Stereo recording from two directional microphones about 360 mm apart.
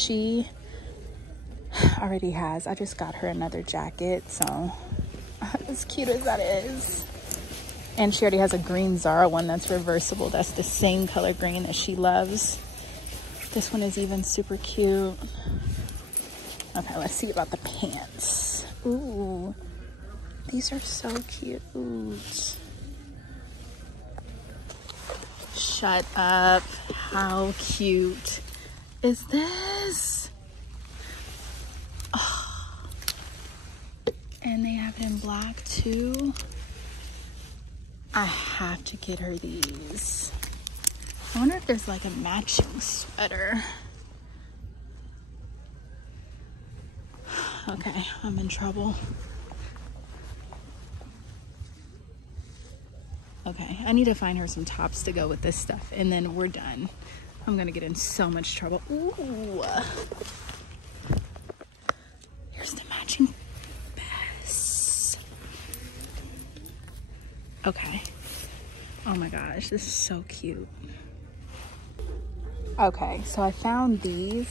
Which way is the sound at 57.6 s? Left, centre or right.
Left.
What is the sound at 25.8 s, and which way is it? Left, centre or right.
Speech, centre.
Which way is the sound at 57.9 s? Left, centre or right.
Left.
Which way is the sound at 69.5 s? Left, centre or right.
Left.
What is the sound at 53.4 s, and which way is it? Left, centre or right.
Speech, centre.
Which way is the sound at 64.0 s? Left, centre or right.
Left.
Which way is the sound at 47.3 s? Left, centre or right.
Centre.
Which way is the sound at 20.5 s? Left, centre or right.
Centre.